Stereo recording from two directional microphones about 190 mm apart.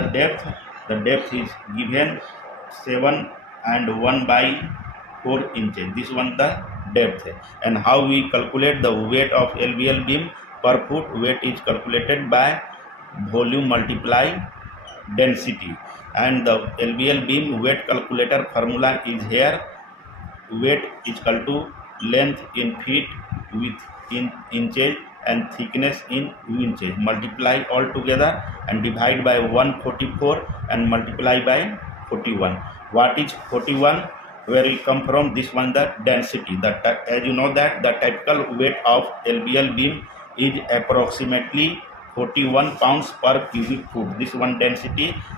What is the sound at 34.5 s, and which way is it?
Speech, 25° left (ahead or behind).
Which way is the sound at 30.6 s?
25° left (ahead or behind).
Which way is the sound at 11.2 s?
25° left (ahead or behind).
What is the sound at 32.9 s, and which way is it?
A man's voice, 30° left (ahead or behind).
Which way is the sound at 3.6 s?
35° left (ahead or behind).